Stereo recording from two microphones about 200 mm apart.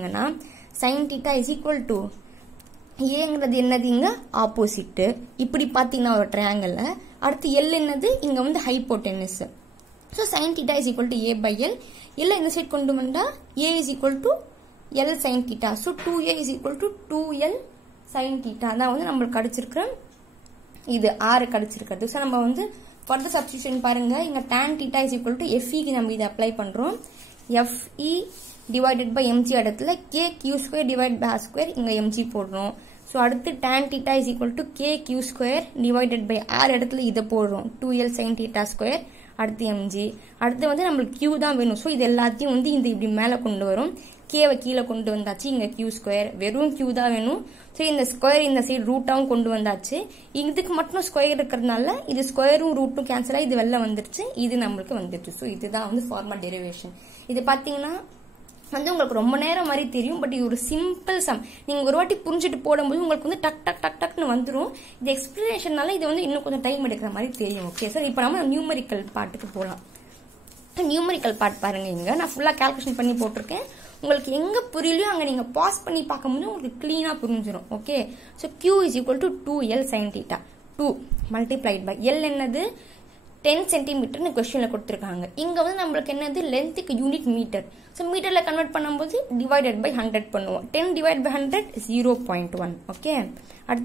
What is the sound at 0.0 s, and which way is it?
A woman's voice, 10° right (ahead or behind).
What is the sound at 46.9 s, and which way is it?
A woman's voice, 5° right (ahead or behind).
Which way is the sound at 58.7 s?
10° right (ahead or behind).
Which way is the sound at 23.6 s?
15° right (ahead or behind).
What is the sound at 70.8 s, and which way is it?
A woman's voice, centre (ahead or behind).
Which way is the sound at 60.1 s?
5° right (ahead or behind).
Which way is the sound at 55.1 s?
15° right (ahead or behind).